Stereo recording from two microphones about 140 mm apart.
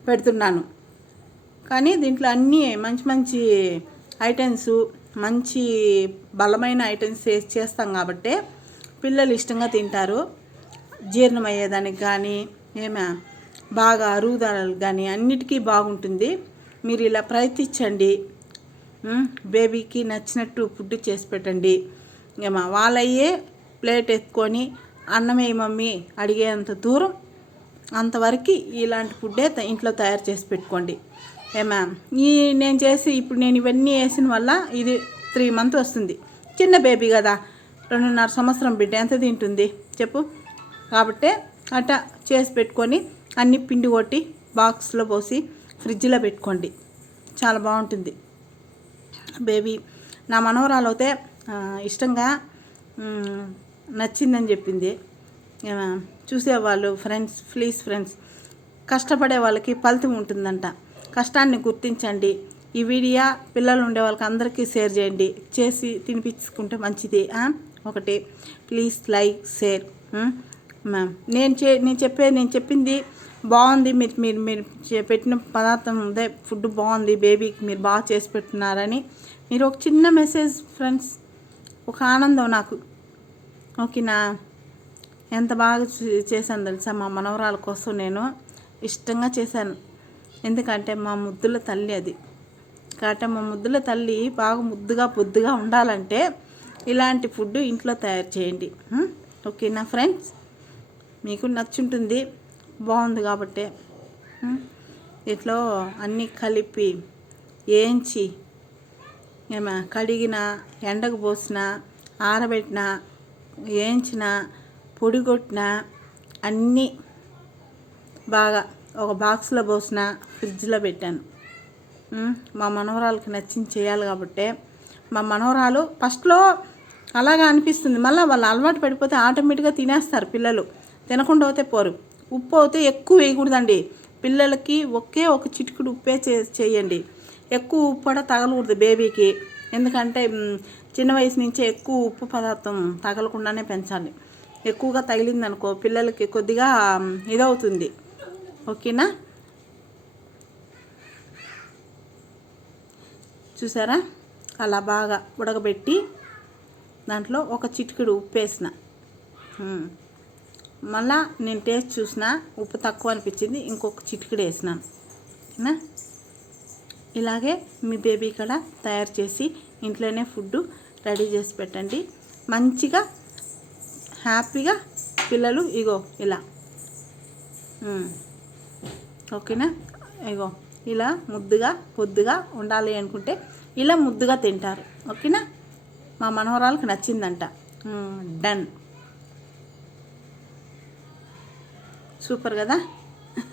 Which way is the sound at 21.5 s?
5° left (ahead or behind).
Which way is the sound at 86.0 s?
10° left (ahead or behind).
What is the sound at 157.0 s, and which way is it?
A woman's voice, 10° left (ahead or behind).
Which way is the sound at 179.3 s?
10° left (ahead or behind).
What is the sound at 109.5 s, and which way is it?
A woman's voice, 10° left (ahead or behind).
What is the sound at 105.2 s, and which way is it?
Speech, 5° left (ahead or behind).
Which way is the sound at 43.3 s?
10° left (ahead or behind).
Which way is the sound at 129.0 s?
10° left (ahead or behind).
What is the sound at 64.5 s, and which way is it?
Speech, 5° left (ahead or behind).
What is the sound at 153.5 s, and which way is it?
A woman's voice, 15° left (ahead or behind).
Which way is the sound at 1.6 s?
5° left (ahead or behind).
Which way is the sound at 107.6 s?
5° left (ahead or behind).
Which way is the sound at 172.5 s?
10° left (ahead or behind).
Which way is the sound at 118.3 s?
10° left (ahead or behind).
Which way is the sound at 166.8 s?
10° left (ahead or behind).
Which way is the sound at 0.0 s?
10° left (ahead or behind).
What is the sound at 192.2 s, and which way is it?
Speech, 10° left (ahead or behind).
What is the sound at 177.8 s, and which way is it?
Speech, 20° left (ahead or behind).